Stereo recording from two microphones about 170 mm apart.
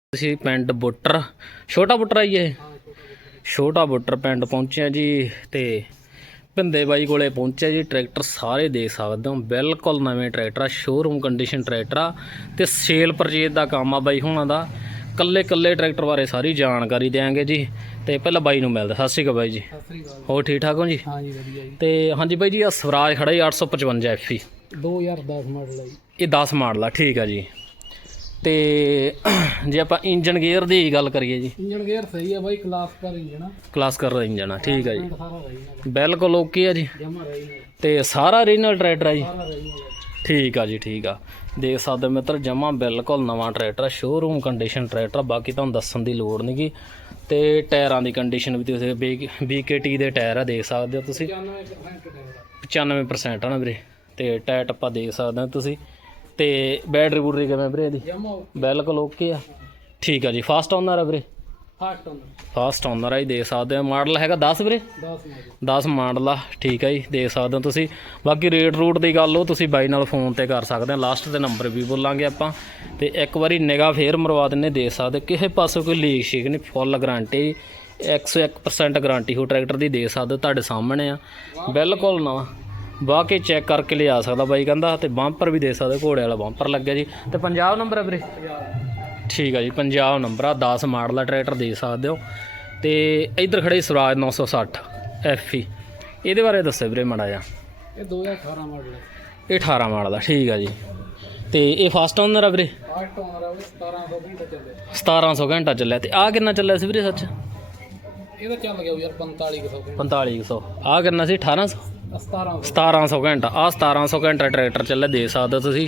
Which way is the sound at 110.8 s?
45° right (ahead or behind).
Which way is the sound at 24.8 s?
45° left (ahead or behind).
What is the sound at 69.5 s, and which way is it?
Speech, 10° right (ahead or behind).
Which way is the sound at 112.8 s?
10° right (ahead or behind).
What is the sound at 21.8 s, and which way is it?
Speech, 35° right (ahead or behind).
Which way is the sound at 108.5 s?
85° right.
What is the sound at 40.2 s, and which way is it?
Speech, 10° right (ahead or behind).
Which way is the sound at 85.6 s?
15° right (ahead or behind).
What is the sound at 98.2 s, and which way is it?
Speech, centre (ahead or behind).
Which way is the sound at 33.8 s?
5° right (ahead or behind).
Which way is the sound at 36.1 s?
Centre (ahead or behind).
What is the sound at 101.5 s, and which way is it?
A man's voice, 30° right (ahead or behind).